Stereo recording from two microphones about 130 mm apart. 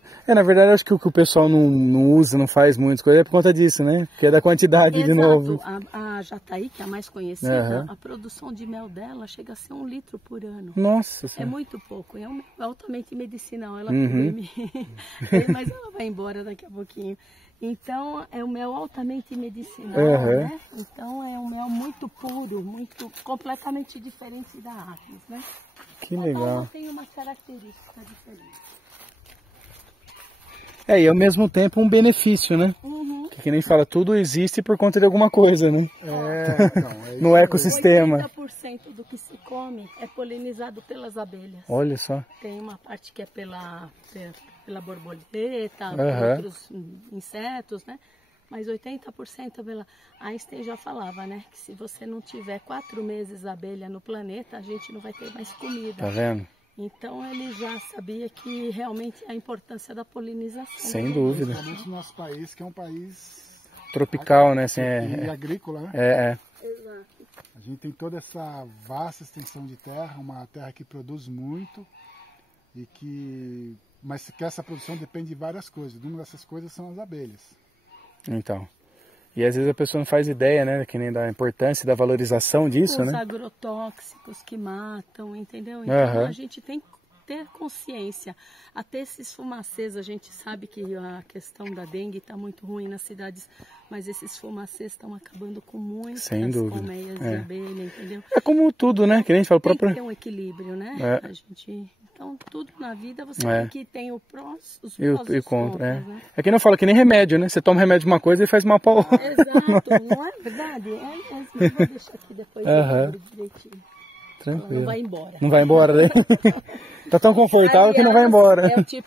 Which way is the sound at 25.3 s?
15° right (ahead or behind).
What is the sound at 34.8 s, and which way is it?
Speech, 25° left (ahead or behind).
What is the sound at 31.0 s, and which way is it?
Speech, 10° right (ahead or behind).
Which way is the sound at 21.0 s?
25° left (ahead or behind).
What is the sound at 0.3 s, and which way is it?
Speech, 25° right (ahead or behind).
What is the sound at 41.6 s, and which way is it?
Speech, 15° left (ahead or behind).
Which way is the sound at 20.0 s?
20° right (ahead or behind).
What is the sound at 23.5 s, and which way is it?
Speech, 15° right (ahead or behind).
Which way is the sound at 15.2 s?
15° right (ahead or behind).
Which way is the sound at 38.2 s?
75° right (ahead or behind).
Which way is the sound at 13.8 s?
25° right (ahead or behind).